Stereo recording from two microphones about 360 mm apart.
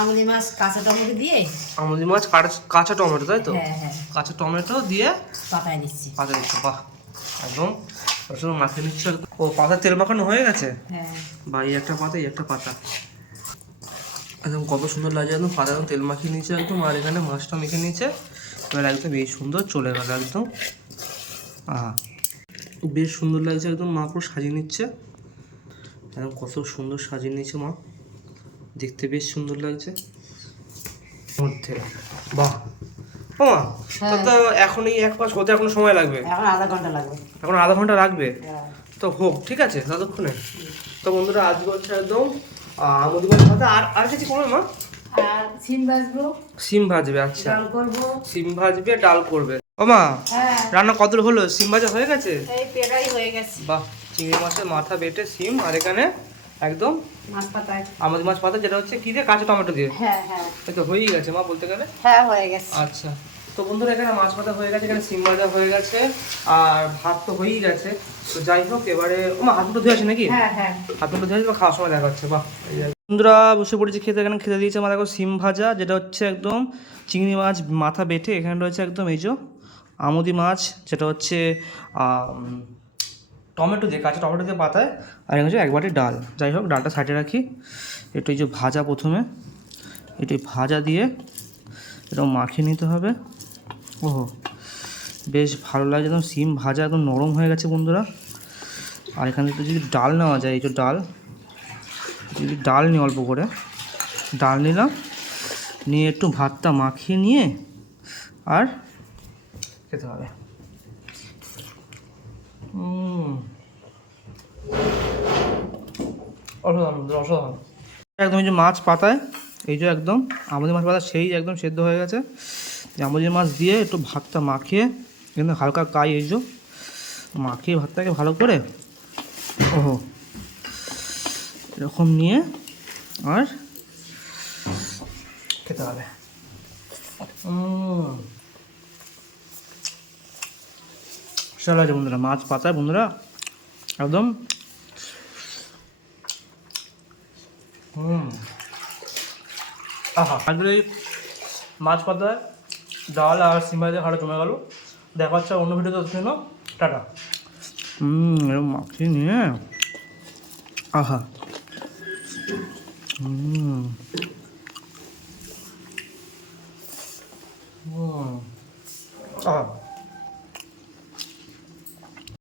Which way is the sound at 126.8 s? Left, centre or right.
Centre.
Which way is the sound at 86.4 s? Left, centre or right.
Centre.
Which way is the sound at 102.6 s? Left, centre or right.
Centre.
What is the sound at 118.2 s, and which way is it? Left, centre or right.
Speech, centre.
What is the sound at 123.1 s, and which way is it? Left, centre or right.
Speech, left.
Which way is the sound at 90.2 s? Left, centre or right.
Centre.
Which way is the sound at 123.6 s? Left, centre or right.
Centre.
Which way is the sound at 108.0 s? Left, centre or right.
Centre.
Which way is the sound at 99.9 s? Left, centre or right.
Centre.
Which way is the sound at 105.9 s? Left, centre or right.
Centre.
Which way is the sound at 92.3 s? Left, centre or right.
Centre.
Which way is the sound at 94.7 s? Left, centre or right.
Centre.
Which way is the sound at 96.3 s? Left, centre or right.
Centre.